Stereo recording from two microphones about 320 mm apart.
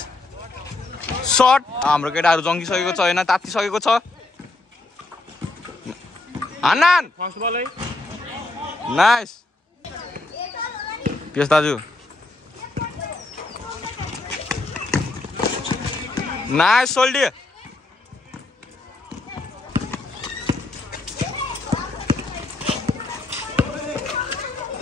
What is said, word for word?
shirt हाम्रो केटाहरु जंगिसकेको छ हैन तातिसकेको छ आनन फर्स्ट बल है नाइस पियस दाजु नाइस सोल्डी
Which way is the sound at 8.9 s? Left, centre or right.
Centre.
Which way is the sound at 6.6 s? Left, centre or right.
Centre.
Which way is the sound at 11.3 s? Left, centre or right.
Centre.